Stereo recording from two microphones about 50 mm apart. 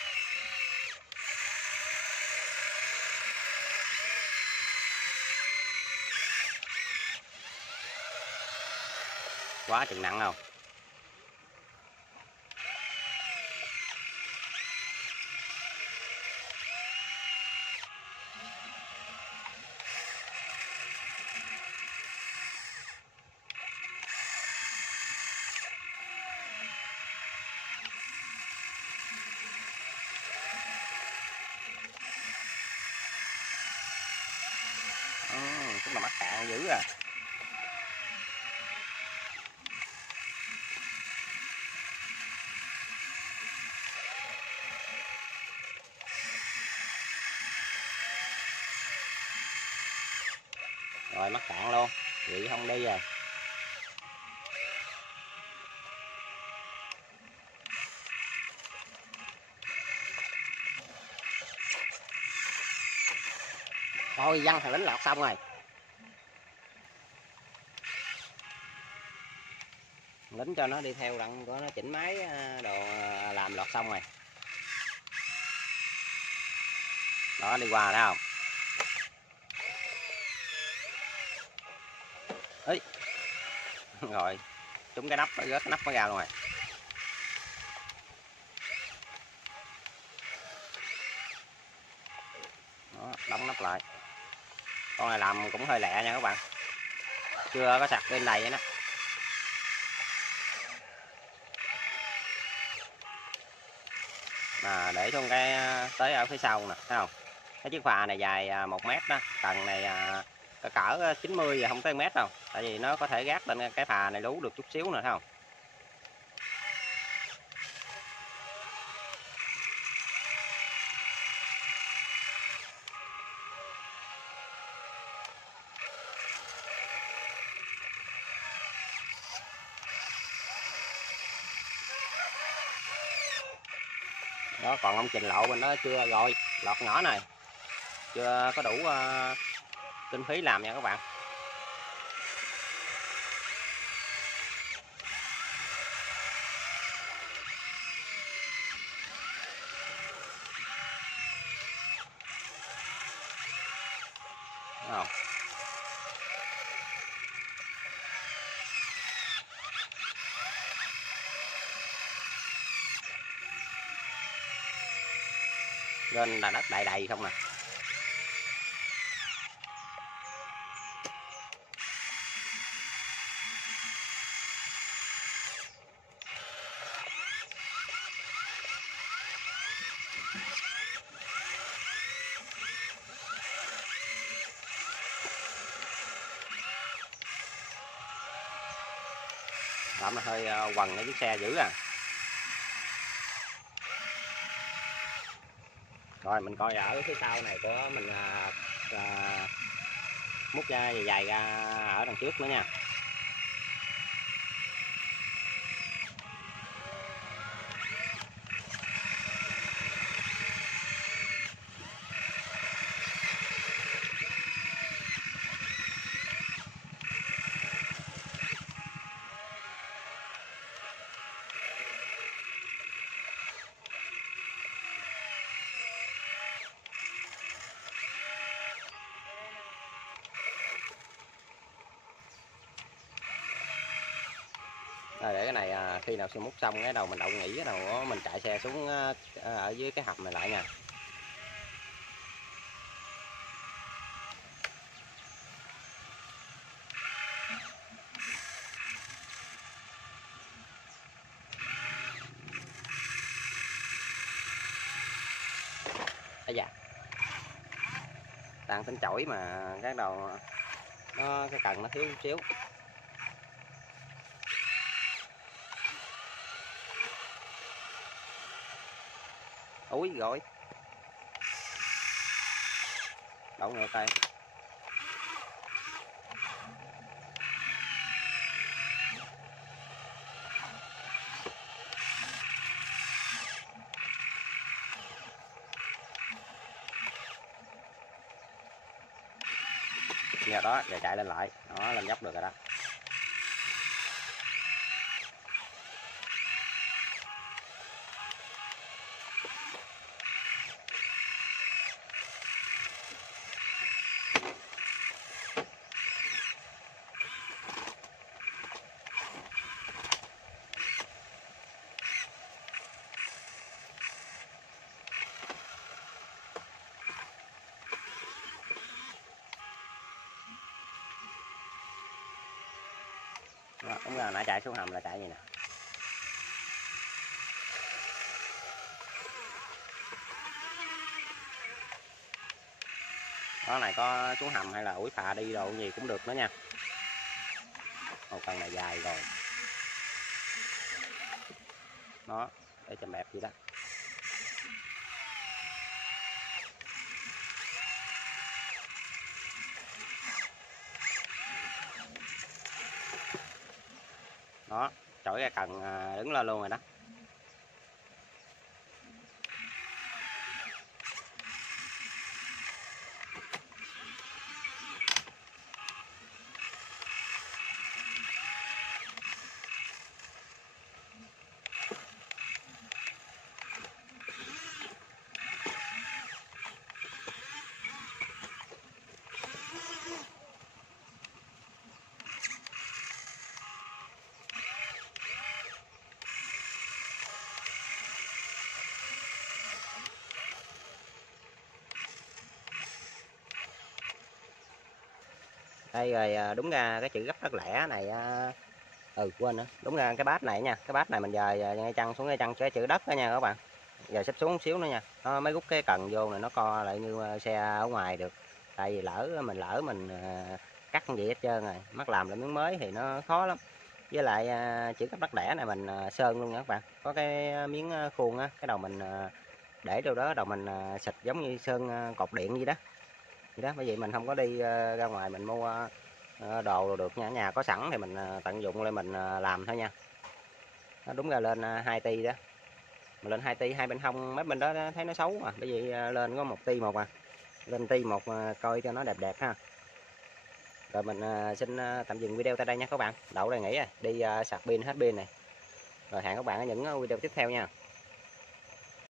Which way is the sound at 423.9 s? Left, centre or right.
Right.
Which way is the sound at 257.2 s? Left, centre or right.
Centre.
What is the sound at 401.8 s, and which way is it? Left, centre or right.
Speech, centre.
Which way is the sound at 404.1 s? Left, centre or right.
Right.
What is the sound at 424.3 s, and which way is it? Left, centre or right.
Speech, right.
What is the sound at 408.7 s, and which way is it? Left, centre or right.
Speech, right.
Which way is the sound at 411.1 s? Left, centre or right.
Centre.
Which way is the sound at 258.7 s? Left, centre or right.
Left.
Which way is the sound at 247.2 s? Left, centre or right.
Centre.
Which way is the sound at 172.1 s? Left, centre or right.
Left.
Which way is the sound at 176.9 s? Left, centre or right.
Centre.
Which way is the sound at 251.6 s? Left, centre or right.
Centre.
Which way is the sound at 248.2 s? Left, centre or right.
Centre.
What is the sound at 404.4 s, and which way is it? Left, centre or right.
Speech, centre.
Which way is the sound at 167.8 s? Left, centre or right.
Centre.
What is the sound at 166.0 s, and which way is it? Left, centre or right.
Speech, centre.